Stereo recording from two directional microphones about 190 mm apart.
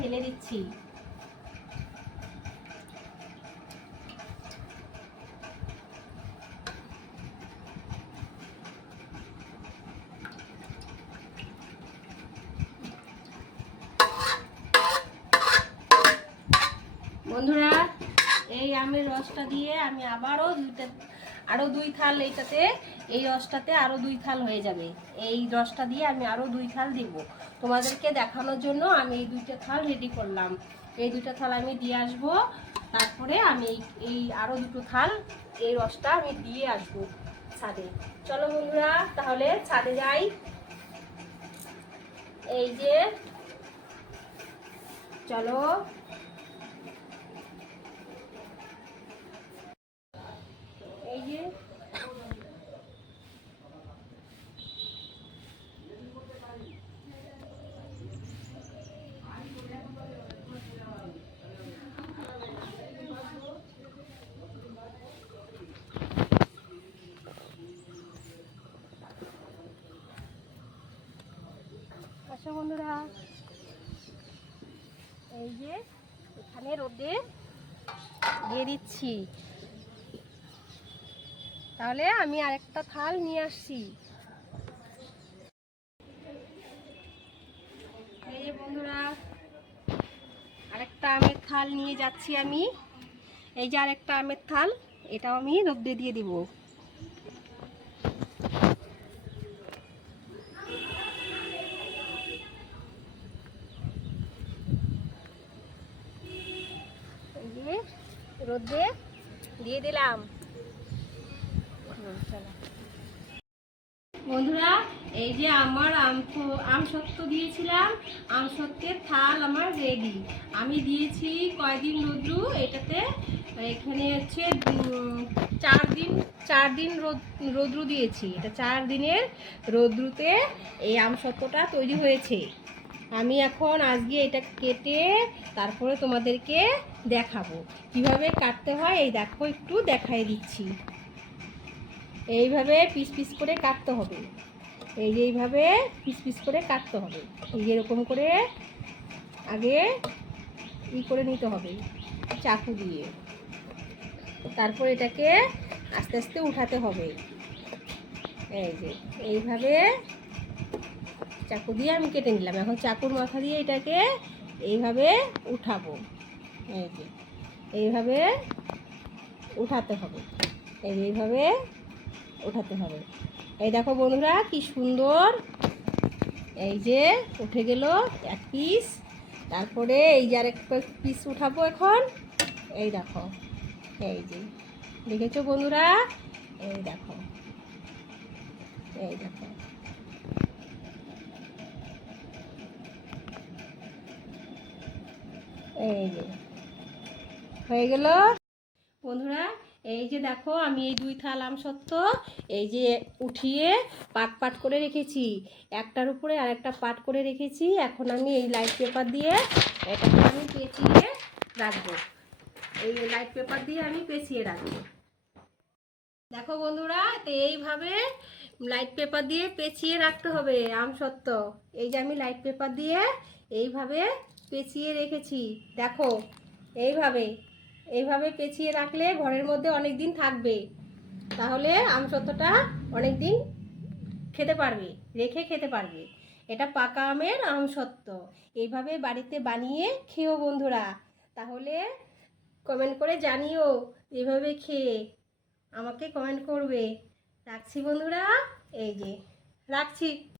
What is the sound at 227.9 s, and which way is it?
A woman's voice, 15° right (ahead or behind).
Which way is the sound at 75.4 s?
15° left (ahead or behind).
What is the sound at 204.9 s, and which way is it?
A woman's voice, centre (ahead or behind).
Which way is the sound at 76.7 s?
10° left (ahead or behind).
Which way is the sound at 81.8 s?
5° left (ahead or behind).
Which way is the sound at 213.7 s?
10° right (ahead or behind).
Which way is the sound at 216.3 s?
10° right (ahead or behind).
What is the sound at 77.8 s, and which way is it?
Dishes, 10° left (ahead or behind).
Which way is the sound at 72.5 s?
5° right (ahead or behind).